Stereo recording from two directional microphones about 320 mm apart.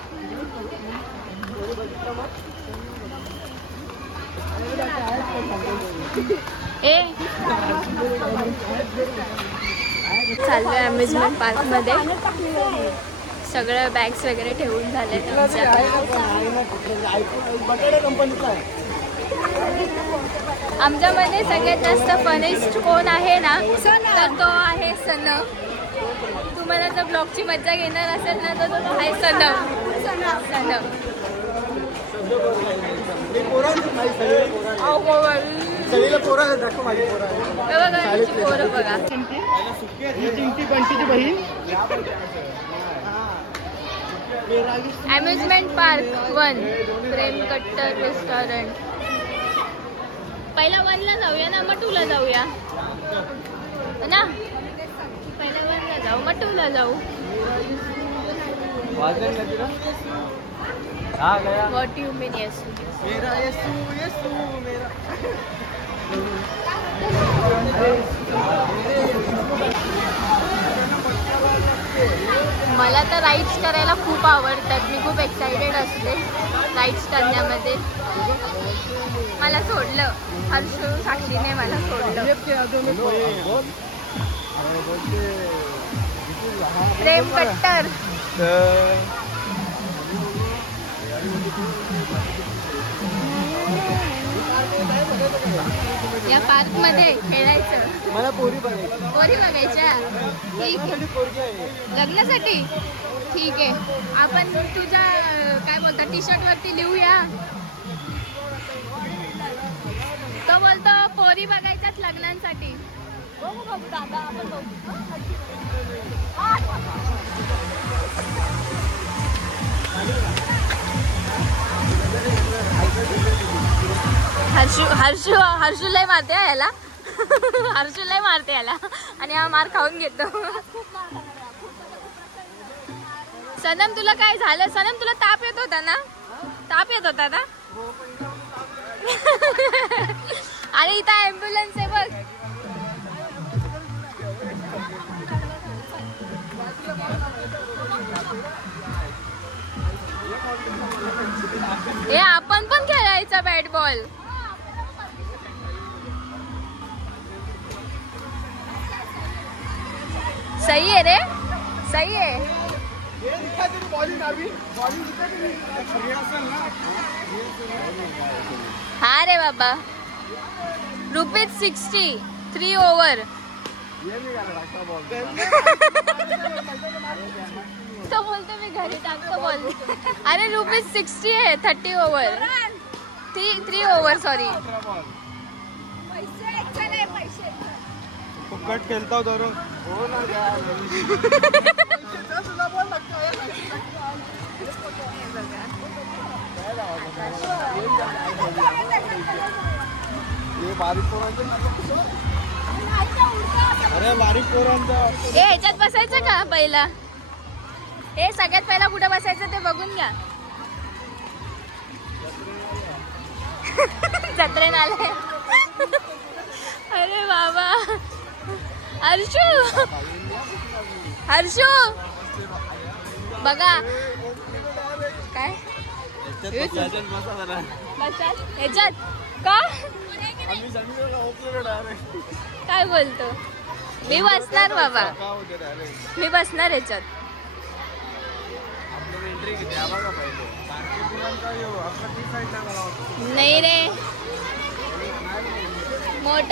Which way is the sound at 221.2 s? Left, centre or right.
Centre.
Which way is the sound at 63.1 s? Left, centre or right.
Centre.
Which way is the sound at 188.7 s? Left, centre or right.
Centre.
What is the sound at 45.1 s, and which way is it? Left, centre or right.
A woman's voice, centre.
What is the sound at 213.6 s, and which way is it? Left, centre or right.
Speech, centre.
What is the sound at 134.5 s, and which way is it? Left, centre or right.
Speech, centre.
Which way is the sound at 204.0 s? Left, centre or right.
Left.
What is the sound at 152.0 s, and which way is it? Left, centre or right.
Speech, centre.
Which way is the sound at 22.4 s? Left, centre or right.
Centre.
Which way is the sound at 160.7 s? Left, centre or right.
Centre.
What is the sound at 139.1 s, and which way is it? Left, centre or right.
Speech, centre.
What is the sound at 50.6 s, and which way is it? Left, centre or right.
A woman's voice, centre.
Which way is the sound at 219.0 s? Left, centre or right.
Centre.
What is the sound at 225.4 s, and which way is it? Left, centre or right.
Speech, centre.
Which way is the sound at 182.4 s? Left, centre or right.
Right.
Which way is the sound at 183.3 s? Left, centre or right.
Centre.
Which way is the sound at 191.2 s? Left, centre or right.
Centre.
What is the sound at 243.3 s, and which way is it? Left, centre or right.
Speech, right.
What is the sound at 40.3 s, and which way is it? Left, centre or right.
Speech, right.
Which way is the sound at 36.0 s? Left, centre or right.
Centre.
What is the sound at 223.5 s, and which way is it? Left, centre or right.
Speech, centre.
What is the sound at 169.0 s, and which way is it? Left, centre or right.
A woman's voice, centre.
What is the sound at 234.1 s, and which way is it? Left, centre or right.
Speech, centre.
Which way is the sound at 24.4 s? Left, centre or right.
Centre.